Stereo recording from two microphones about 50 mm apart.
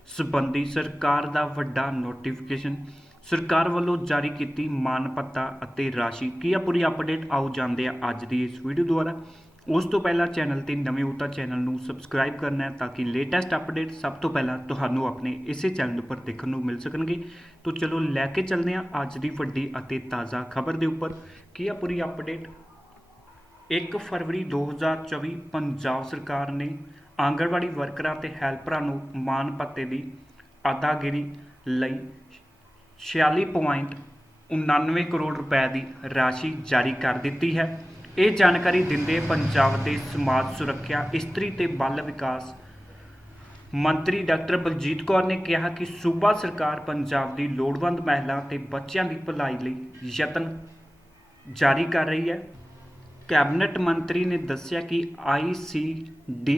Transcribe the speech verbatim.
ਸੰਬੰਧੀ ਸਰਕਾਰ ਦਾ ਵੱਡਾ ਨੋਟੀਫਿਕੇਸ਼ਨ, ਸਰਕਾਰ ਵੱਲੋਂ ਜਾਰੀ ਕੀਤੀ ਮਾਨ ਭੱਤਾ ਅਤੇ ਰਾਸ਼ੀ। ਕੀ ਆ ਪੂਰੀ ਅਪਡੇਟ, ਆਓ ਜਾਣਦੇ ਆ ਅੱਜ ਦੀ ਇਸ ਵੀਡੀਓ ਦੁਆਰਾ। ਉਸ ਤੋਂ ਪਹਿਲਾਂ ਚੈਨਲ ਤੇ ਨਵੇਂ ਹੋ ਤਾਂ ਚੈਨਲ ਨੂੰ ਸਬਸਕ੍ਰਾਈਬ ਕਰਨਾ ਹੈ ਤਾਂ ਕਿ ਲੇਟੈਸਟ ਅਪਡੇਟ ਸਭ ਤੋਂ ਪਹਿਲਾਂ ਤੁਹਾਨੂੰ ਆਪਣੇ ਇਸੇ ਚੈਨਲ ਉੱਪਰ ਦੇਖਣ ਨੂੰ ਮਿਲ ਸਕਣਗੇ। ਤਾਂ ਚਲੋ ਲੈ ਕੇ ਚੱਲਦੇ ਹਾਂ ਅੱਜ ਦੀ ਵੱਡੀ ਅਤੇ ਤਾਜ਼ਾ ਖਬਰ ਦੇ ਉੱਪਰ। ਕੀ ਆ ਪੂਰੀ ਅਪਡੇਟ। ਇੱਕ ਫਰਵਰੀ ਦੋ ਹਜ਼ਾਰ ਚੌਵੀ ਪੰਜਾਬ ਸਰਕਾਰ ਨੇ ਆਂਗਣਵਾੜੀ ਵਰਕਰਾਂ ਤੇ ਹੈਲਪਰਾਂ ਨੂੰ ਮਾਨ ਭੱਤੇ ਦੀ ਅਦਾਇਗੀ ਲਈ ਛਿਆਲੀ ਪੁਆਇੰਟ ਉਣਾਨਵੇਂ ਕਰੋੜ ਰੁਪਏ ਦੀ ਰਾਸ਼ੀ ਜਾਰੀ ਕਰ ਦਿੱਤੀ ਹੈ। ਇਹ ਜਾਣਕਾਰੀ ਦਿੰਦੇ ਪੰਜਾਬ ਦੇ ਸਮਾਜ ਸੁਰੱਖਿਆ, ਇਸਤਰੀ ਤੇ ਬਾਲ ਵਿਕਾਸ ਮੰਤਰੀ ਡਾਕਟਰ ਬਲਜੀਤ ਕੌਰ ਨੇ ਕਿਹਾ ਕਿ ਸੂਬਾ ਸਰਕਾਰ ਪੰਜਾਬ ਦੀ ਲੋੜਵੰਦ ਮਹਿਲਾ ਤੇ ਬੱਚਿਆਂ ਦੀ ਭਲਾਈ ਲਈ ਯਤਨ ਜਾਰੀ ਕਰ ਰਹੀ ਹੈ। ਕੈਬਨਿਟ ਮੰਤਰੀ ਨੇ ਦੱਸਿਆ ਕਿ ਆਈ ਸੀ ਡੀ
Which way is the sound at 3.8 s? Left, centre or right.
Centre.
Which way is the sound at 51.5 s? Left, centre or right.
Centre.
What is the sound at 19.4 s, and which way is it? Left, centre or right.
Speech, centre.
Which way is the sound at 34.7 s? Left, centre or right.
Centre.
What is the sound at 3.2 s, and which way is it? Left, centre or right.
A man's voice, centre.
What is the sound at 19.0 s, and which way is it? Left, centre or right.
A man's voice, centre.